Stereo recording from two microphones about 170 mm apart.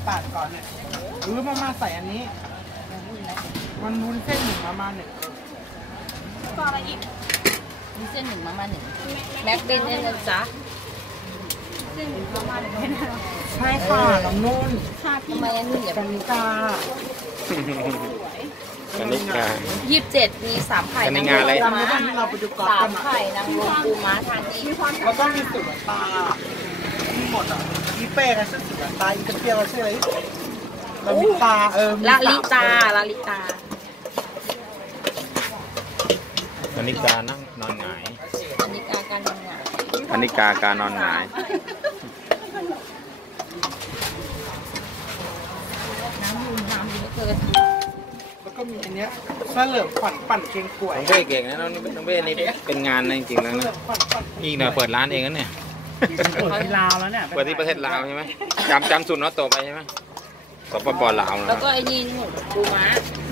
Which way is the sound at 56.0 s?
Centre (ahead or behind).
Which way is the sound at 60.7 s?
Centre (ahead or behind).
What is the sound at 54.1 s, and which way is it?
Speech, 5° right (ahead or behind).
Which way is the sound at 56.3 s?
Centre (ahead or behind).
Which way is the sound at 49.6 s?
10° right (ahead or behind).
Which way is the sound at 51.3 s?
10° left (ahead or behind).